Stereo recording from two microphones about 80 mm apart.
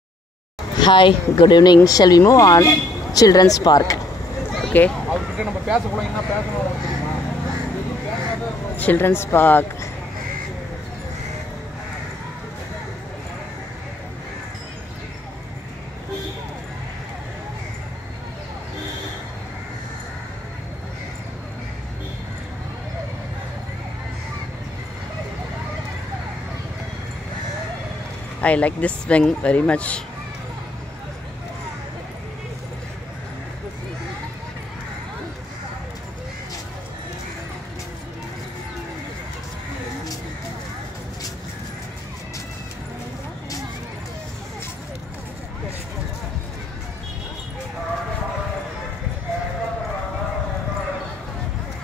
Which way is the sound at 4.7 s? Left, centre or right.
Left.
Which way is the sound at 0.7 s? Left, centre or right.
Left.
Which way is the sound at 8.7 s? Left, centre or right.
Left.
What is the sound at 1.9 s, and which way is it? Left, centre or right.
Speech, left.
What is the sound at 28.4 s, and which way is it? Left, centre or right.
A man's voice, centre.